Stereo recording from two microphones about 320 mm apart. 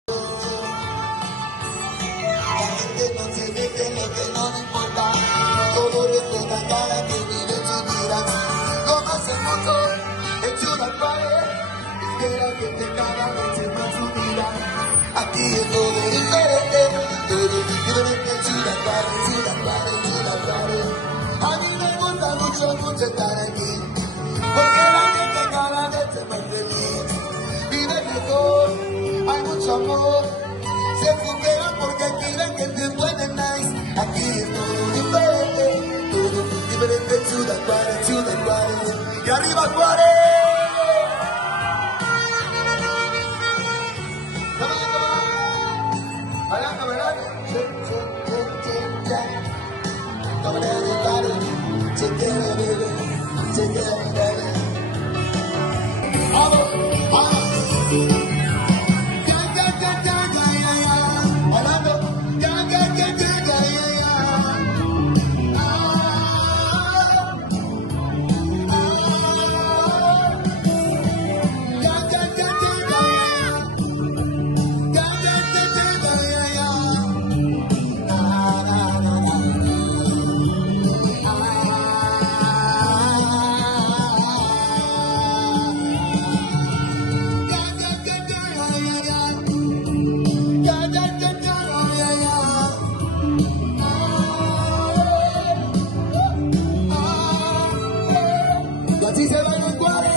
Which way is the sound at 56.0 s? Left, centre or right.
Left.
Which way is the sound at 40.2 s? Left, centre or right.
Centre.